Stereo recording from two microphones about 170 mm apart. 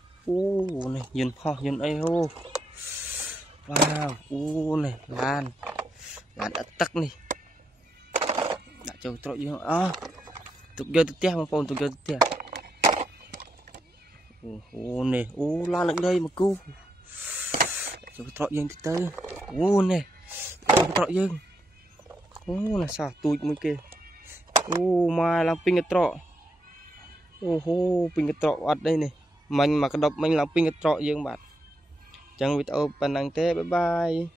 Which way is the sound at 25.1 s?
5° right (ahead or behind).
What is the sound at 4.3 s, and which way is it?
Speech, 5° left (ahead or behind).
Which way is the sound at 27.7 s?
5° right (ahead or behind).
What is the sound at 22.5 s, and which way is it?
Speech, 10° left (ahead or behind).